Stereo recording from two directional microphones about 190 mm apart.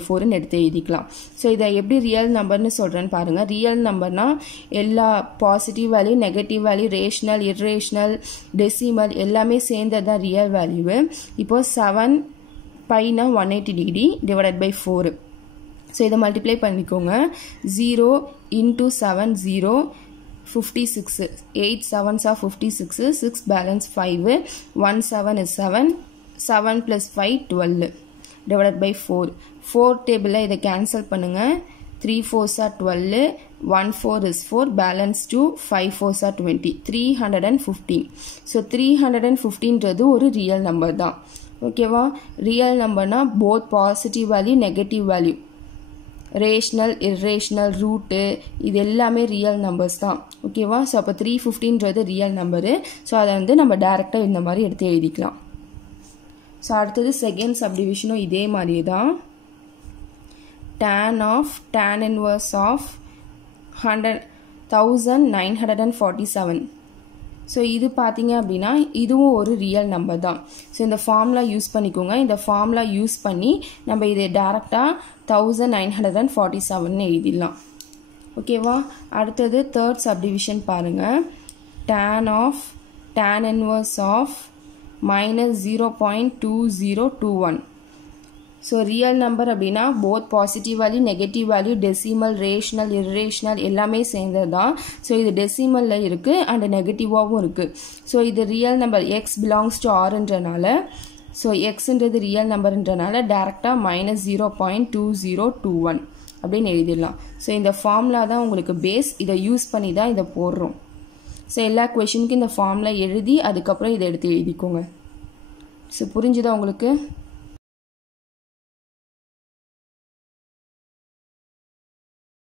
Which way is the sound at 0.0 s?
35° left (ahead or behind).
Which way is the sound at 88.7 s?
35° left (ahead or behind).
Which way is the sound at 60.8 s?
35° left (ahead or behind).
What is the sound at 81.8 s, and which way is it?
Speech, 35° left (ahead or behind).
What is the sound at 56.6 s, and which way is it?
Speech, 20° left (ahead or behind).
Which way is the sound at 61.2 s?
35° left (ahead or behind).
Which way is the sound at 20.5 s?
40° left (ahead or behind).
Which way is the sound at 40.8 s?
30° left (ahead or behind).